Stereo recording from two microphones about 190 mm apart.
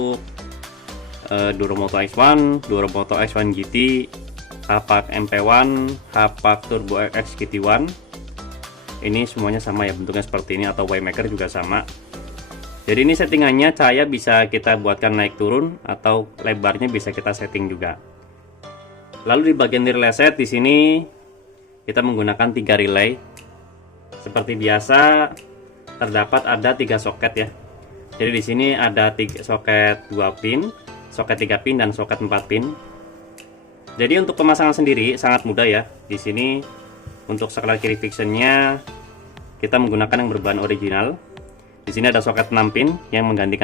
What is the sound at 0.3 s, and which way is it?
Music, centre (ahead or behind).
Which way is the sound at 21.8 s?
65° left (ahead or behind).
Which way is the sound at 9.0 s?
60° left (ahead or behind).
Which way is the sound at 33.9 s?
60° left (ahead or behind).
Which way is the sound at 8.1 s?
Centre (ahead or behind).